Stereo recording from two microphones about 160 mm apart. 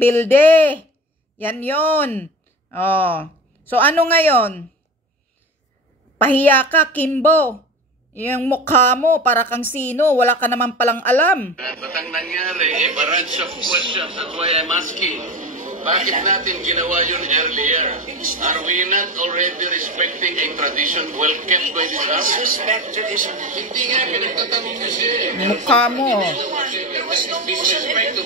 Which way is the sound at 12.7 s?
50° right (ahead or behind).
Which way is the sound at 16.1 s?
55° right (ahead or behind).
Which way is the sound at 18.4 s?
55° right (ahead or behind).